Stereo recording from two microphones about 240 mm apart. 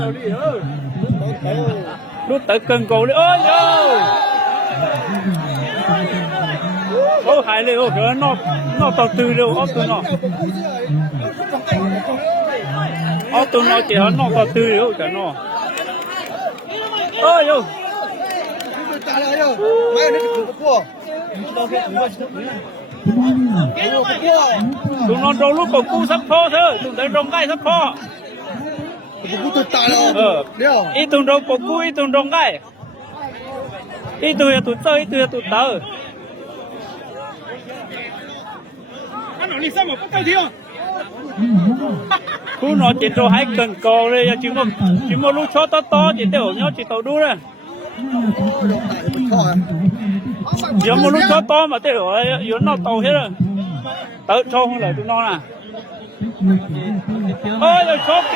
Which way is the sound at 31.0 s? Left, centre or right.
Centre.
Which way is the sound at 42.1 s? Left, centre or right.
Right.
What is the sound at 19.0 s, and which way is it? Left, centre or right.
Chatter, left.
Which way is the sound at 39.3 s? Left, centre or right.
Right.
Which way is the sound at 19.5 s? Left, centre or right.
Left.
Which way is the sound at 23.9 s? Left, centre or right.
Left.